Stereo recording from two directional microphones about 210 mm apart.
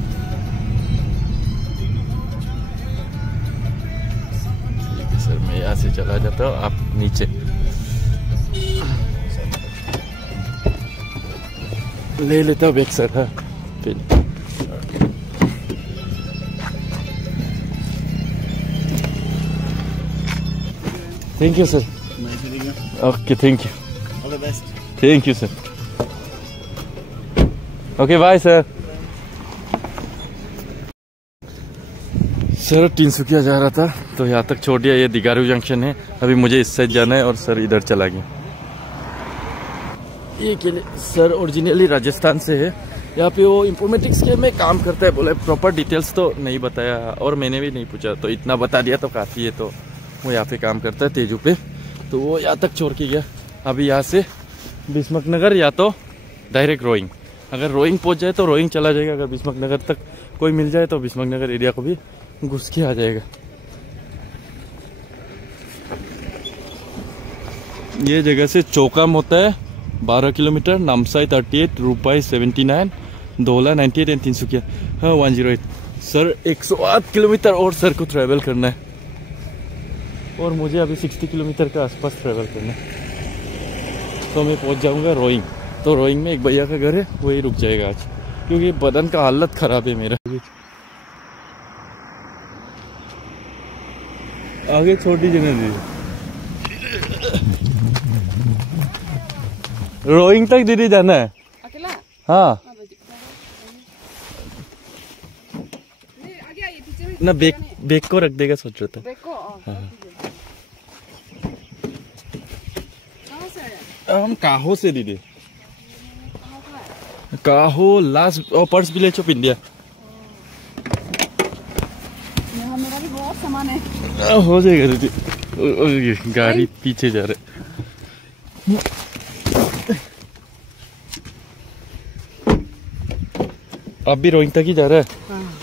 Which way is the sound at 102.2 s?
15° right (ahead or behind).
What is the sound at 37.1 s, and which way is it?
Speech, 15° right (ahead or behind).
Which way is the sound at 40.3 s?
20° left (ahead or behind).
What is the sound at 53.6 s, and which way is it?
Speech, 10° right (ahead or behind).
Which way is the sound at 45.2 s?
10° left (ahead or behind).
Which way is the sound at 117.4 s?
50° left (ahead or behind).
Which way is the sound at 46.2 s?
10° right (ahead or behind).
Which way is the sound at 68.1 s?
45° right (ahead or behind).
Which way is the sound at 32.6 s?
35° right (ahead or behind).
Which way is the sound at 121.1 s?
45° right (ahead or behind).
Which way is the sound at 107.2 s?
45° left (ahead or behind).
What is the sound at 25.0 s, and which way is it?
Speech, 5° left (ahead or behind).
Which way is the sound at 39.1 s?
Centre (ahead or behind).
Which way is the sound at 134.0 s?
35° left (ahead or behind).